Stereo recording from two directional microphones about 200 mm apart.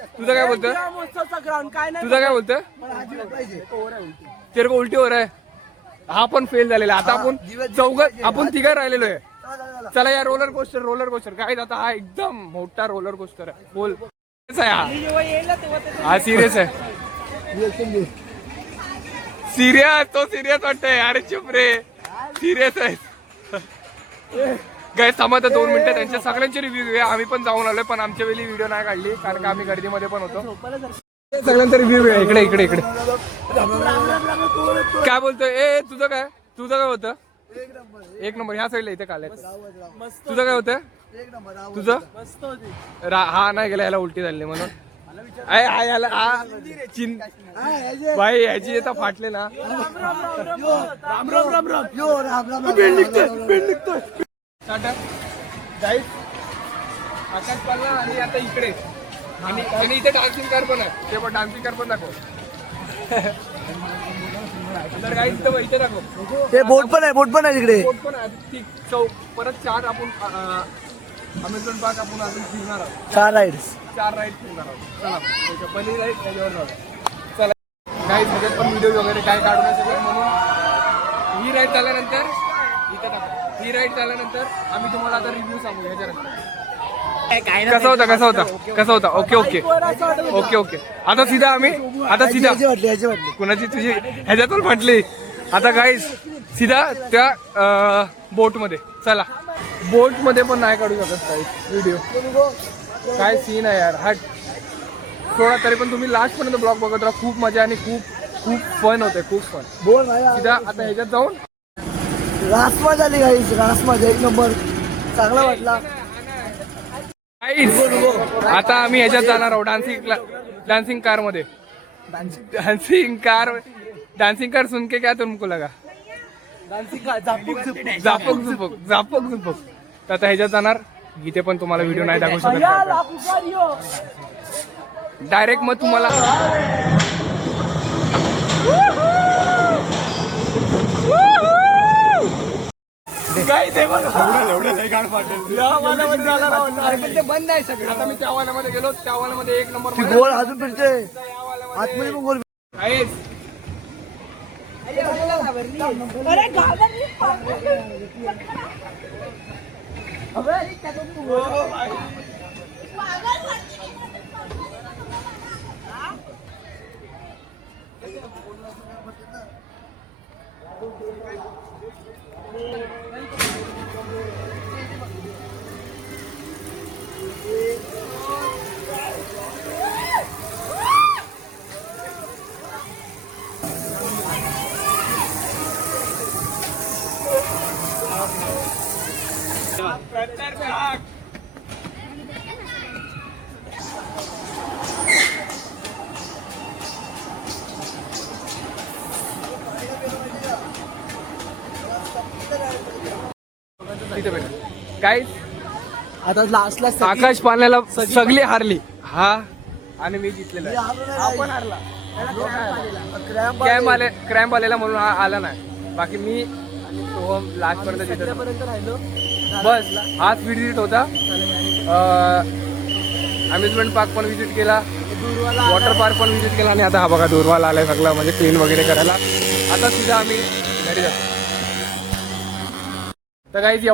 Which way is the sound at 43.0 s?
Centre (ahead or behind).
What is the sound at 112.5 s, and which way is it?
Speech, 10° right (ahead or behind).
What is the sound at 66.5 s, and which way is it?
A man's voice, 10° right (ahead or behind).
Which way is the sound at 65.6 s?
35° left (ahead or behind).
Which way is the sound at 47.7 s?
25° left (ahead or behind).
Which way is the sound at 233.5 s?
15° right (ahead or behind).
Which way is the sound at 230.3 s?
60° left (ahead or behind).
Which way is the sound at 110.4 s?
15° right (ahead or behind).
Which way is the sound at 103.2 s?
15° right (ahead or behind).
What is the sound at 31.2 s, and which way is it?
Speech, 20° left (ahead or behind).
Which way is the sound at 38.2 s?
5° left (ahead or behind).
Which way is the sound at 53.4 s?
25° right (ahead or behind).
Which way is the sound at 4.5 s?
5° right (ahead or behind).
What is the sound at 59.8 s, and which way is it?
Speech, 40° right (ahead or behind).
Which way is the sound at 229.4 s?
40° left (ahead or behind).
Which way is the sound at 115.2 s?
30° right (ahead or behind).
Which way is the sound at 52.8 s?
60° right (ahead or behind).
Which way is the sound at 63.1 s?
20° left (ahead or behind).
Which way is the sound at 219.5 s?
5° right (ahead or behind).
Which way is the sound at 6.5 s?
10° left (ahead or behind).